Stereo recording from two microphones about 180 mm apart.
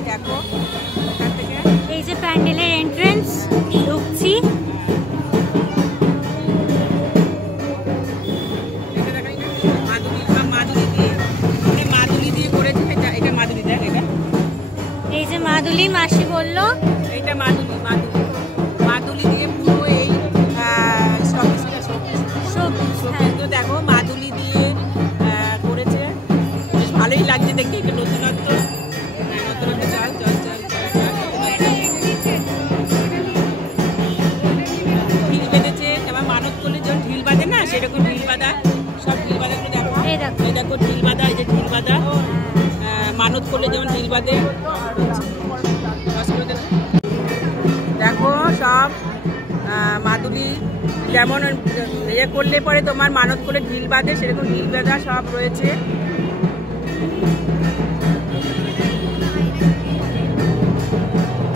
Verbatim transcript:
দেখো এখান থেকে এই যে প্যান্ডেলের এন্ট্রেন্স, ঢুকছি। এই যে মাদুলি, মাসি বললো এইটা মাদুলি, মাদুলি মাদুলি দিয়ে পুরো এই তো দেখো মাদুলি দিয়ে করেছে, বেশ ভালোই লাগছে দেখতে, একটু নতুনত্ব নতুনত্ব চাল চল চল ঢিল বেঁধেছে, আবার মানত করলে যখন ঢিল বাঁধে না সেরকম ঢিল বাঁধা, সব ঢিল বাঁধাগুলো দেখো, এই দেখো ঢিল বাঁধা, এই যে ঢিল বাঁধা মানত করলে যেমন ঢিল বাঁধে। দেখো সব মাদুলি যেমন ইয়ে করলে পরে তোমার মানত করে ঢিল বাঁধে সেরকম ঢিল বাঁধা সব রয়েছে।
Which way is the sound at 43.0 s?
35° left (ahead or behind).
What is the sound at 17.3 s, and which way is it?
Music, 10° left (ahead or behind).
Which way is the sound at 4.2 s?
5° right (ahead or behind).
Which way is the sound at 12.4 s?
60° left (ahead or behind).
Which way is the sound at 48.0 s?
15° left (ahead or behind).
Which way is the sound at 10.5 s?
60° left (ahead or behind).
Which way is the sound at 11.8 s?
45° left (ahead or behind).